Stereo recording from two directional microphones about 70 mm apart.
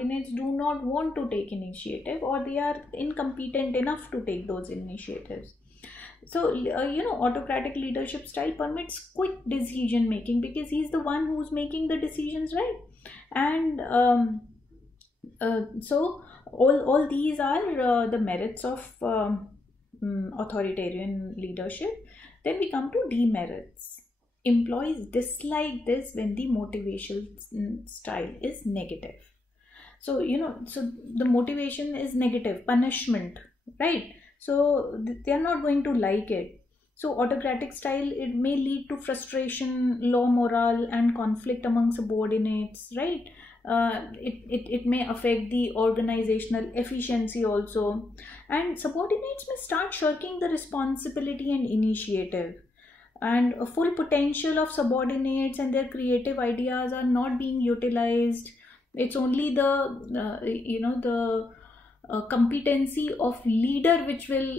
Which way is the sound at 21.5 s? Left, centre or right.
Left.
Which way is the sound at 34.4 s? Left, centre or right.
Left.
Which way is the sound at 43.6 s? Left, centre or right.
Left.